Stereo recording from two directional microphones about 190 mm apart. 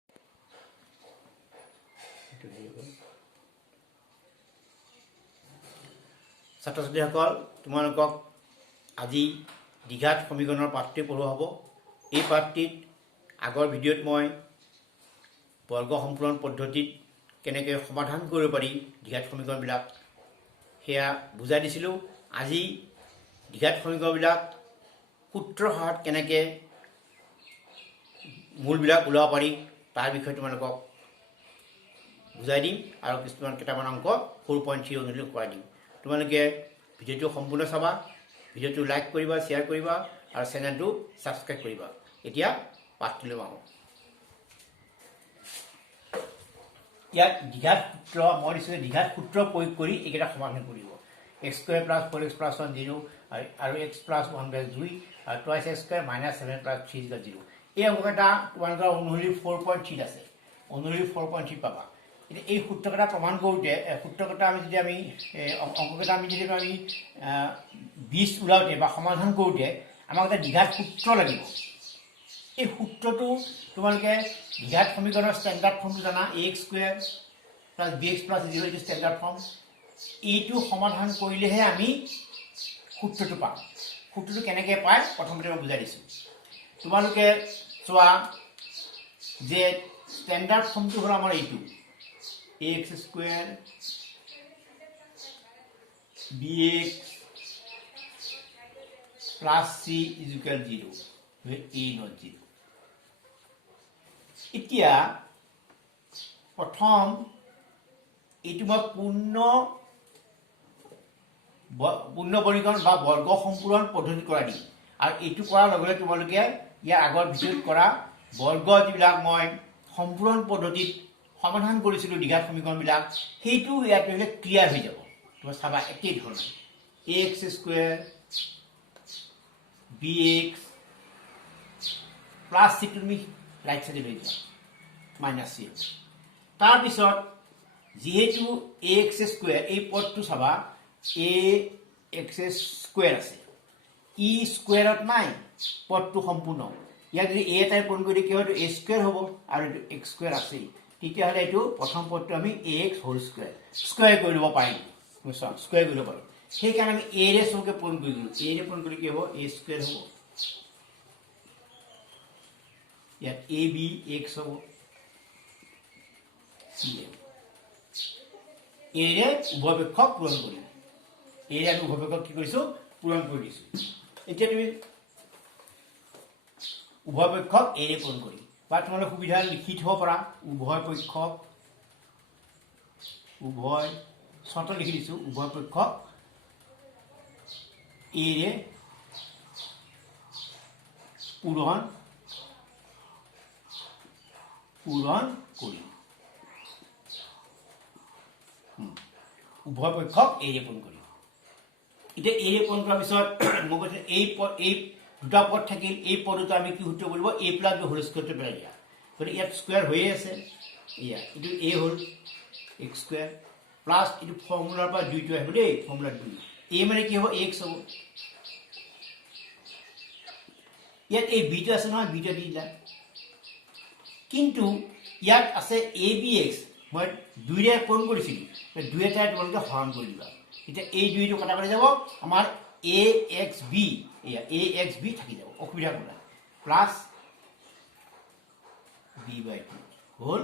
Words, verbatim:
ছাত্ৰ ছাত্ৰীসকল, তোমালোকক আজি দ্বিঘাত সমীকৰণৰ পাঠটি পঢ়োৱা হ'ব। এই পাঠটিত আগৰ ভিডিঅ'ত মই বৰ্গ সম্পূৰণ পদ্ধতিত কেনেকৈ সমাধান কৰিব পাৰি দ্বিঘাত সমীকৰণবিলাক সেয়া বুজাই দিছিলোঁ। আজি দ্বিঘাত সমীকৰণবিলাক সূত্ৰৰ সহায়ত কেনেকৈ মূলবিলাক ওলাব পাৰি তাৰ বিষয়ে তোমালোকক বুজাই দিম আৰু কিছুমান কেইটামান অংক ফ'ৰ পইণ্ট থ্ৰী অনুযায়ী কৰাই দিম। তোমালোকে ভিডিঅ'টো সম্পূৰ্ণ চাবা, ভিডিঅ'টো লাইক কৰিবা, শ্বেয়াৰ কৰিবা আৰু চেনেলটো ছাবস্ক্ৰাইব কৰিবা। এতিয়া পাঠটোলৈ আহোঁ। ইয়াত দ্বিঘাত সূত্ৰ মই দিছোঁ, দ্বিঘাত সূত্ৰ প্ৰয়োগ কৰি এইকেইটা সমাধান কৰিব। X square plus four x plus one zero আৰু এক্স প্লাছ ওৱান বাই দুই আৰু twice x square minus seven plus three equal zero. এই অংককেইটা তোমালোকৰ অনুসৰি ফ'ৰ পইণ্ট থ্ৰীত আছে, অনুসৰি ফ'ৰ পইণ্ট থ্ৰীত পাবা। এতিয়া এই সূত্ৰকেইটা প্ৰমাণ কৰোঁতে সূত্ৰকেইটা আমি যদি আমি অংককেইটা আমি যদি আমি বীজ ওলাওঁতে বা সমাধান কৰোঁতে আমাক এটা দ্বিঘাত সূত্ৰ লাগিব। এই সূত্ৰটো তোমালোকে দ্বিঘাত সমীকৰণৰ ষ্টেণ্ডাৰ্ড ফৰ্মটো জানা, এ x square plus B x plus zero এইটো ষ্টেণ্ডাৰ্ড ফৰ্ম। এইটো সমাধান কৰিলেহে আমি সূত্ৰটো পাম। সূত্ৰটো কেনেকৈ পায় প্ৰথমতে মই বুজাই দিছোঁ। তোমালোকে চোৱা যে ষ্টেণ্ডাৰ্ড ফৰ্মটো হ'ল আমাৰ এইটো, এ x square B x plus C is equal zero A not zero. এতিয়া প্ৰথম এইটো মই পূৰ্ণ পূৰ্ণ বৰ্গীকৰণ বা বৰ্গ সম্পূৰণ পদ্ধতি কৰাই দিম আৰু এইটো কৰাৰ লগে লগে তোমালোকে ইয়াৰ আগৰ ভিডিঅ'ত কৰা বৰ্গ যিবিলাক মই সম্পূৰণ পদ্ধতিত সমাধান কৰিছিলোঁ দ্বিঘাত সমীকৰণবিলাক সেইটো ইয়াত কৰিলে ক্লিয়াৰ হৈ যাব। তোমাৰ চাবা একেই ধৰণে এ x square B x plus C তুমি ৰাইট চাইডে লৈ যোৱা মাইনাছ চি। তাৰপিছত যিহেতু এ এক্স স্কুৱেৰ এই পদটো চাবা এ এক্স স্কুৱেৰ আছে, ই স্কুৱেৰত নাই, পদটো সম্পূৰ্ণ। ইয়াক যদি এ এটাই পূৰণ কৰি কি হয়তো এ স্কুৱেৰ হ'ব আৰু এইটো এক্স স্কুৱেৰ আছেই, তেতিয়াহ'লে এইটো প্ৰথম পদটো আমি এ এক্স হোল স্কুৱেৰ স্কুৱেৰ কৰি ল'ব পাৰিম। স্কুৱেৰ কৰি ল'ব পাৰিম, সেইকাৰণে আমি এৰে চবকে পূৰণ কৰি দিলোঁ। এৰে পূৰণ কৰি কি হ'ব এ স্কুৱেৰ হ'ব, ইয়াত এ বি এক্স হ'ব, চি এম। এৰে উভয়পক্ষক পূৰণ কৰিম, এৰে আমি উভয়পক্ষক কি কৰিছোঁ পূৰণ কৰি দিছোঁ। এতিয়া তুমি উভয়পক্ষক এৰে পূৰণ কৰি বা তোমালোকে সুবিধা লিখি থ'ব পাৰা উভয় পক্ষক, উভয় চৰ্ত লিখি দিছোঁ, উভয় পক্ষক এৰে পূৰণ পূৰণ কৰি উভয় পক্ষক এৰে পূৰণ কৰি। এতিয়া এৰে পূৰণ কৰাৰ পিছত মই কৈছোঁ এই পদ এই দুটা পদ থাকিল, এই পদটো আমি কি সূত্ৰ কৰিব এ প্লাছ বি হোল স্কুৱেৰটো পেলাই দিয়া। গতিকে ইয়াত স্কুৱেৰ হৈয়ে আছে, ইয়াত এইটো এ হ'ল এক্স স্কুৱেৰ প্লাছ এইটো ফৰ্মুলাৰ পৰা দুইটো আহিব দেই, ফৰ্মুলাৰ দুই এ মানে কি হ'ব এক্স হ'ব। ইয়াত এই বিটো আছে নহয়, বিটো দি দিলা, কিন্তু ইয়াত আছে এ বি এক্স, মই দুইৰে পূৰণ কৰিছিলোঁ, দুই এটাই তোমালোকে হৰণ কৰি দিবা। এতিয়া এই দুইটো কটা কাটি যাব, আমাৰ এ এক্স বি এয়া এ এক্স বি থাকি যাব, অসুবিধা কৰা প্লাছ বি বাই টু হ'ল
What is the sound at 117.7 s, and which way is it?
Speech, 40° right (ahead or behind).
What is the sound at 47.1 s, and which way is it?
Speech, 30° right (ahead or behind).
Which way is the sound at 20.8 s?
Centre (ahead or behind).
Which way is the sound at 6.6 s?
Centre (ahead or behind).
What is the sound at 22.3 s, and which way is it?
Speech, centre (ahead or behind).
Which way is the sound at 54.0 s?
10° right (ahead or behind).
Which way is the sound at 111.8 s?
35° right (ahead or behind).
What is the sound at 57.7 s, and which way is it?
Speech, 10° right (ahead or behind).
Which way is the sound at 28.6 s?
Centre (ahead or behind).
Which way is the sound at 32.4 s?
Centre (ahead or behind).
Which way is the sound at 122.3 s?
40° right (ahead or behind).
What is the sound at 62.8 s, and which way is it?
Speech, 35° right (ahead or behind).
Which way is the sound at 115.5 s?
35° right (ahead or behind).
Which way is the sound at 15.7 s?
Centre (ahead or behind).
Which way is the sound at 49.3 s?
10° right (ahead or behind).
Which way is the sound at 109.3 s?
35° right (ahead or behind).